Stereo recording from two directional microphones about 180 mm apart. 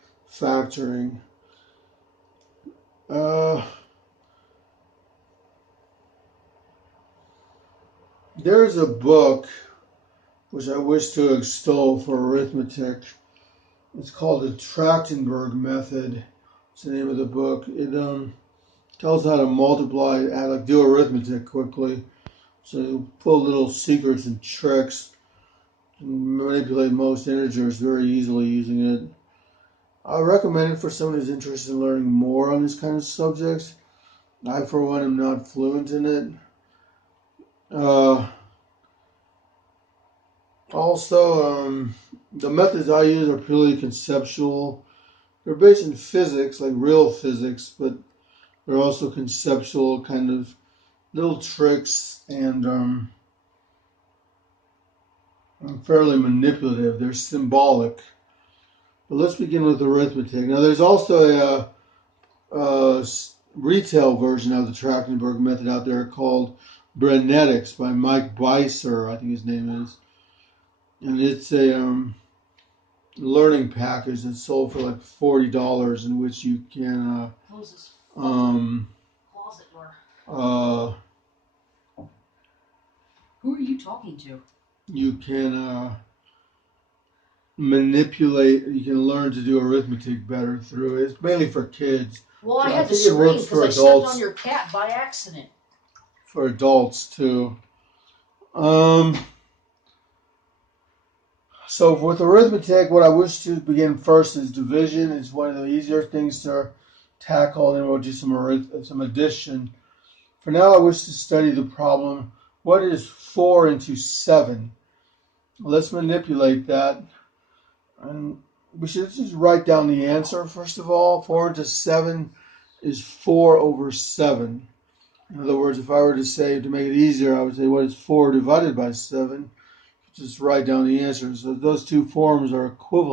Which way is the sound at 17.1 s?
35° right (ahead or behind).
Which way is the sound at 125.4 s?
35° right (ahead or behind).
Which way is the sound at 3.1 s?
40° right (ahead or behind).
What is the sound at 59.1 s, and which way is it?
Speech, 40° right (ahead or behind).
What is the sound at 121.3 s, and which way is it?
Speech, 30° right (ahead or behind).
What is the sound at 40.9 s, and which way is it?
Speech, 35° right (ahead or behind).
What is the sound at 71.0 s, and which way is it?
Speech, 40° right (ahead or behind).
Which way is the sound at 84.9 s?
35° right (ahead or behind).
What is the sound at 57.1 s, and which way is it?
Speech, 35° right (ahead or behind).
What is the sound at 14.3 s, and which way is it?
Speech, 45° right (ahead or behind).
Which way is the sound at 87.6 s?
45° right (ahead or behind).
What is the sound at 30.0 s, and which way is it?
Speech, 40° right (ahead or behind).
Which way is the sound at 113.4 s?
5° right (ahead or behind).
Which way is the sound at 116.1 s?
40° right (ahead or behind).